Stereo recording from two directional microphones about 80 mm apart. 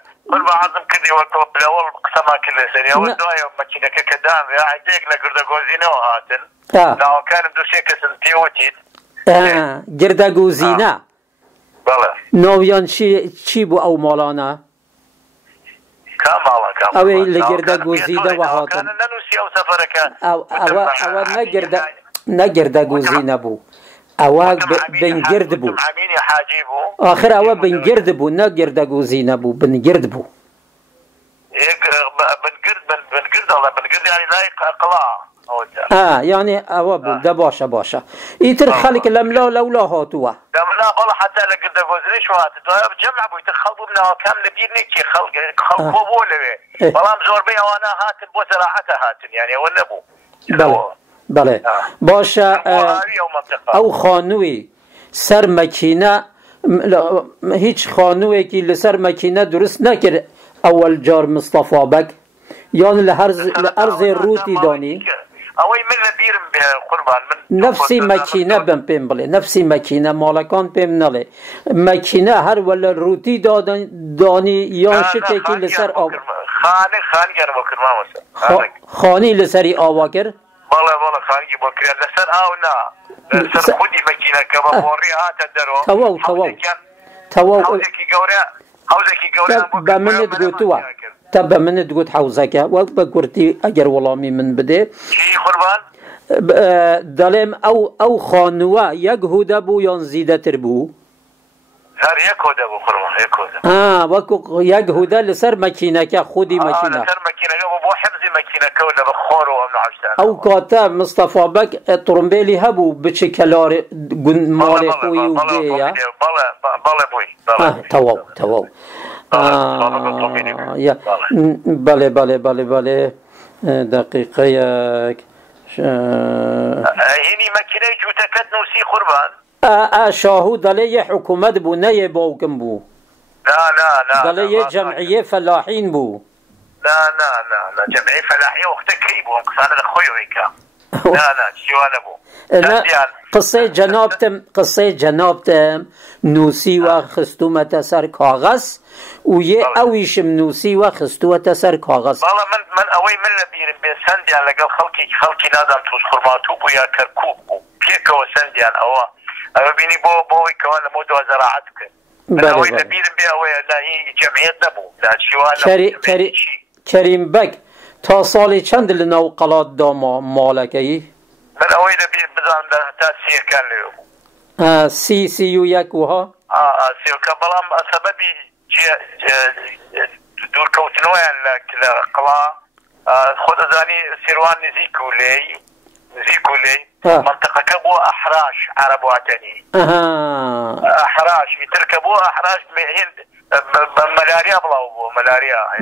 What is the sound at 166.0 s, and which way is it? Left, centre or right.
Speech, right.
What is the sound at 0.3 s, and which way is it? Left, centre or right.
Speech, right.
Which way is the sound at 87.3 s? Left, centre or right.
Right.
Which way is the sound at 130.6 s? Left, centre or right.
Right.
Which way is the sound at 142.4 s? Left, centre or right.
Right.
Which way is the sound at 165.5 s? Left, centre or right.
Centre.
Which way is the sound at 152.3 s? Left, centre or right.
Right.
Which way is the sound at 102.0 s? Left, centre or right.
Right.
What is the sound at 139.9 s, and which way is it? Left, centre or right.
Speech, centre.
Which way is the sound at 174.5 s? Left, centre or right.
Right.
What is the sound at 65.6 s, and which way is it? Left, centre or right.
Speech, right.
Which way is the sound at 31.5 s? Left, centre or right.
Right.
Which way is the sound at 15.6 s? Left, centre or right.
Right.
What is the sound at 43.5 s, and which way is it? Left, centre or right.
Speech, right.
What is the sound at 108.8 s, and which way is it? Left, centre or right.
Speech, right.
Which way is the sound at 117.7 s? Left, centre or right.
Centre.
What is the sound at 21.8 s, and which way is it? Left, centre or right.
A man's voice, right.